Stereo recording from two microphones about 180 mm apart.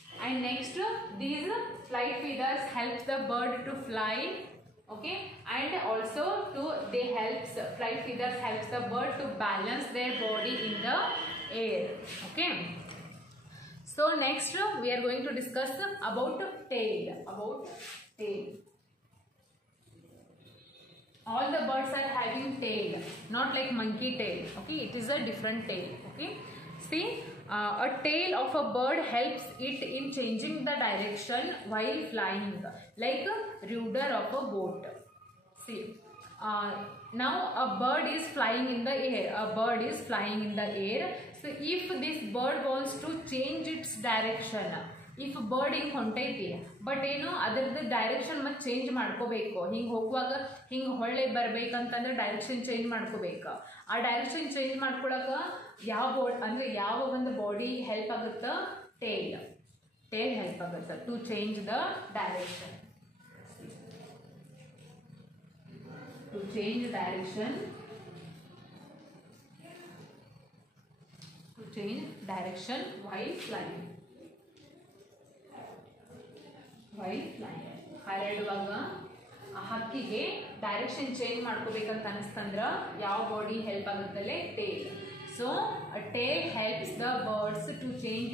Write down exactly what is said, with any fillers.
And next, these flight feathers help the bird to fly. Okay, and also to they helps flight feathers helps the bird to balance their body in the air. Okay. So next we are going to discuss about tail. About tail. All the birds are having tail, not like monkey tail. Okay, it is a different tail. Okay. See, uh, a tail of a bird helps it in changing the direction while flying, like a rudder of a boat. See, uh, now a bird is flying in the air. A bird is flying in the air. So if this bird wants to change its direction, if bird in ಹೊಂಟೈತಿ but ಏನು ಅದರದ್ದು direction ಮತ್ತೆ change ಮಾಡ್ಕೋಬೇಕು, ಹಿಂಗೆ ಹೋಗುವಾಗ ಹಿಂಗೆ ಹೊಳ್ಳೆ ಬರ್ಬೇಕಂತಂದ್ರೆ direction change ಮಾಡ್ಕೋಬೇಕು. ಆ direction change ಮಾಡ್ಕೊಳಕ್ಕೆ ಯಾವ ಬೋರ್ಡ್ ಅಂದರೆ ಯಾವ ಒಂದು ಬಾಡಿ ಹೆಲ್ಪ್ ಆಗುತ್ತೆ? ಟೇಲ್. ಟೇಲ್ ಹೆಲ್ಪ್ ಆಗುತ್ತೆ to change the direction. To change direction to change direction while flying. while flying. ಹಾರಾಡುವಾಗ ಆ ಹಕ್ಕಿಗೆ ಡೈರೆಕ್ಷನ್ ಚೇಂಜ್ ಮಾಡ್ಕೋಬೇಕಂತ ಅನಿಸ್ತಂದ್ರೆ ಯಾವ body help ಆಗುತ್ತಲ್ಲೇ? Tail. So a tail helps the birds to change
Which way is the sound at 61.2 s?
10° left (ahead or behind).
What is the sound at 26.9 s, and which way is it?
A woman's voice, 5° left (ahead or behind).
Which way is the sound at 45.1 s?
10° left (ahead or behind).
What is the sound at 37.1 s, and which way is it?
A woman's voice, 10° left (ahead or behind).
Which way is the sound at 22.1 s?
15° left (ahead or behind).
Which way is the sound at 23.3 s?
15° left (ahead or behind).